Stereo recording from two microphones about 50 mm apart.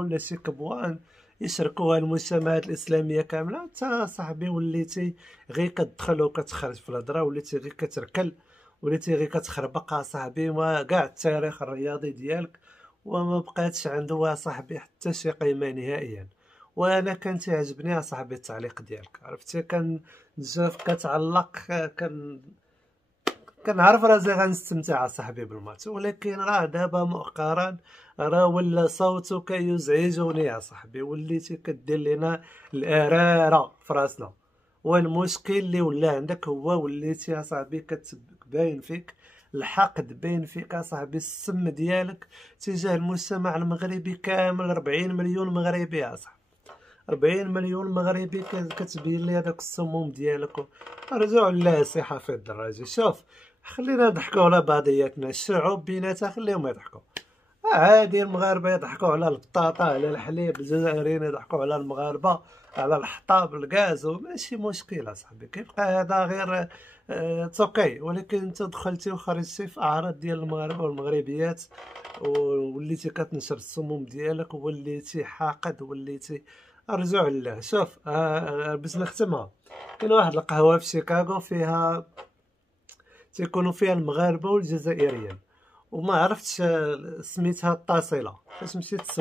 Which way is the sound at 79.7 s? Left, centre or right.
Centre.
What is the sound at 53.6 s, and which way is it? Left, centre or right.
Speech, right.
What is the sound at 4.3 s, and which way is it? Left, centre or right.
Speech, centre.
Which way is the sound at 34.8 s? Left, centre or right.
Right.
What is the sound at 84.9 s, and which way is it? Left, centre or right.
Speech, centre.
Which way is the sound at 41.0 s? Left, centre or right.
Right.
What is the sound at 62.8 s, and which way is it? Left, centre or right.
Speech, right.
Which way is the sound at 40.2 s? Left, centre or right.
Right.